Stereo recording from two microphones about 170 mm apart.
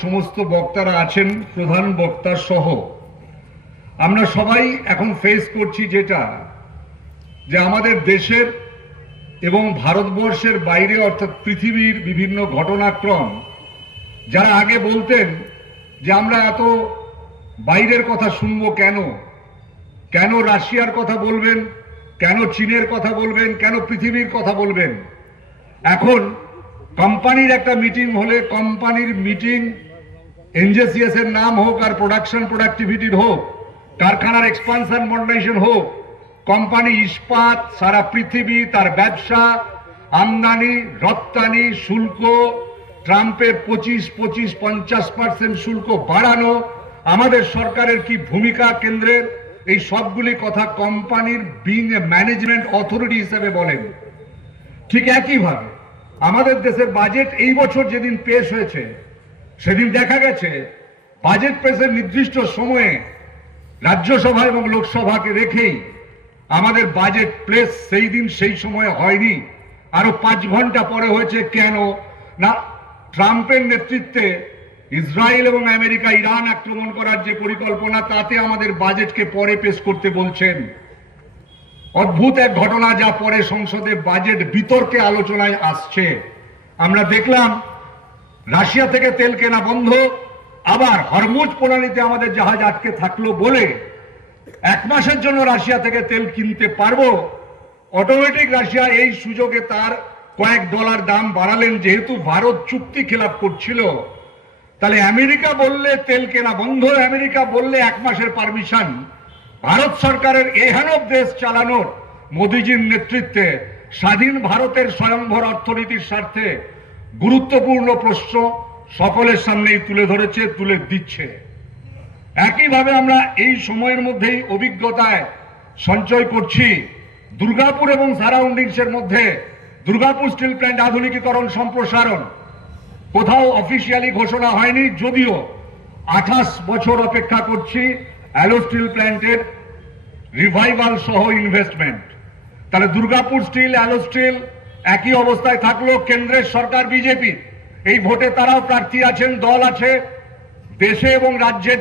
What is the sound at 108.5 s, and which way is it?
A man's voice, 60° left (ahead or behind).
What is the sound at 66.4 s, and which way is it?
A man's voice, 65° left (ahead or behind).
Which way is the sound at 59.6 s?
60° left (ahead or behind).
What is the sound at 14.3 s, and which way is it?
A man's voice, 60° left (ahead or behind).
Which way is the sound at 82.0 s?
65° left (ahead or behind).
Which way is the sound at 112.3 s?
60° left (ahead or behind).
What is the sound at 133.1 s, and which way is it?
A man's voice, 60° left (ahead or behind).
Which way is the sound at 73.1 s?
65° left (ahead or behind).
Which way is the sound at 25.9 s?
65° left (ahead or behind).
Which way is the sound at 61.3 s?
65° left (ahead or behind).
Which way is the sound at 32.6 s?
70° left (ahead or behind).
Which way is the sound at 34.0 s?
60° left (ahead or behind).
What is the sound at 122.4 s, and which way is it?
A man's voice, 60° left (ahead or behind).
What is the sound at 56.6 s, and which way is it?
A man's voice, 65° left (ahead or behind).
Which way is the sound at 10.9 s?
60° left (ahead or behind).